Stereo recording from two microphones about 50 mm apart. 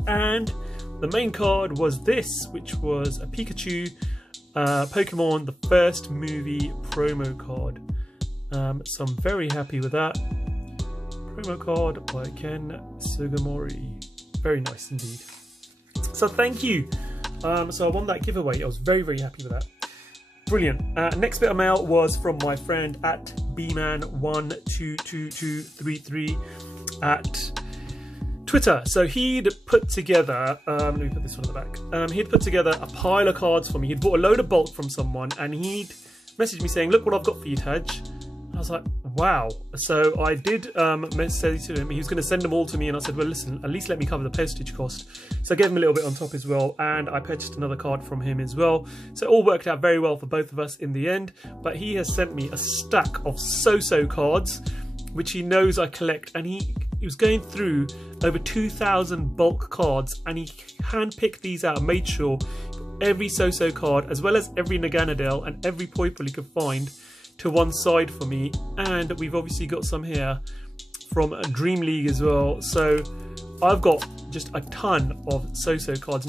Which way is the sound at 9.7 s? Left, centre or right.
Centre.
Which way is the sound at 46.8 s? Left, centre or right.
Right.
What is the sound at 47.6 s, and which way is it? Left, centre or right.
Speech, centre.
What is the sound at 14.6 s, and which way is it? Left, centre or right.
Speech, centre.